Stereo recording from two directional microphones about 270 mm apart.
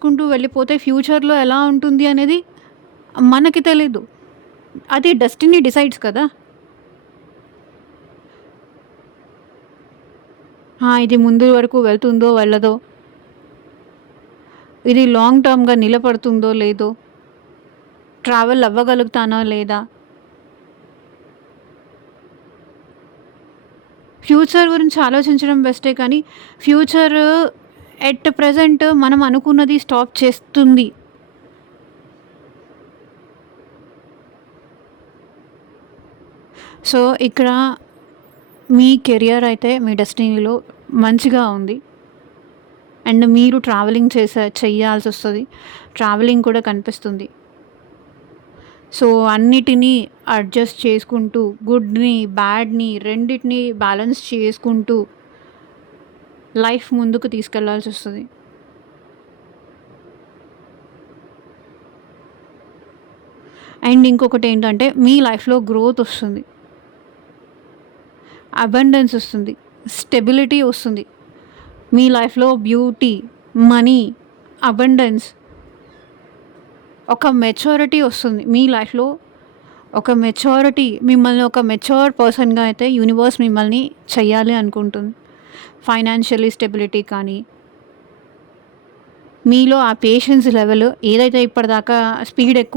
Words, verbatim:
చేసుకుంటూ వెళ్ళిపోతే ఫ్యూచర్‌లో ఎలా ఉంటుంది అనేది మనకి తెలీదు. అది డెస్టినీ డిసైడ్స్ కదా! ఆ! ఇది ముందు వరకు వెళ్తుందో వెళ్ళదో, ఇది లాంగ్ టర్మ్‌గా నిలబడుతుందో లేదో, ట్రావెల్ అవ్వగలుగుతానా లేదా, ఫ్యూచర్ గురించి ఆలోచించడం బెస్టే కానీ ఫ్యూచర్ ఎట్ ప్రెజెంట్ మనం అనుకున్నది స్టాప్ చేస్తుంది. సో ఇక్కడ మీ కెరియర్ అయితే మీ డెస్టినీలో మంచిగా ఉంది అండ్ మీరు ట్రావెలింగ్ చేసే చెయ్యాల్సి వస్తుంది. ట్రావెలింగ్ కూడా కనిపిస్తుంది. సో అన్నిటినీ అడ్జస్ట్ చేసుకుంటూ గుడ్ని బ్యాడ్ని రెండిటిని బ్యాలెన్స్ చేసుకుంటూ లైఫ్ ముందుకు తీసుకెళ్లాల్సి వస్తుంది. అండ్ ఇంకొకటి ఏంటంటే మీ లైఫ్లో గ్రోత్ వస్తుంది, అబండెన్స్ వస్తుంది, స్టెబిలిటీ వస్తుంది. మీ లైఫ్లో బ్యూటీ, మనీ, అబండెన్స్, ఒక మెచ్యూరిటీ వస్తుంది. మీ లైఫ్లో ఒక మెచ్యూరిటీ, మిమ్మల్ని ఒక మెచ్యూర్ పర్సన్గా అయితే యూనివర్స్ మిమ్మల్ని చెయ్యాలి అనుకుంటుంది. ఫైనాన్షియలీ స్టెబిలిటీ కానీ, మీలో ఆ పేషెన్స్ లెవెల్ ఏదైతే ఇప్పటిదాకా స్పీడ్ ఎక్కువ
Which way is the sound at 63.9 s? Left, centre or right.
Right.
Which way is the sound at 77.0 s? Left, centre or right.
Right.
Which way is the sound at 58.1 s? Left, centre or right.
Right.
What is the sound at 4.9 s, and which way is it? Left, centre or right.
Speech, right.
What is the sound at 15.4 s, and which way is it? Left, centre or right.
Speech, right.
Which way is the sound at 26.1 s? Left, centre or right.
Right.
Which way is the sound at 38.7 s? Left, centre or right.
Right.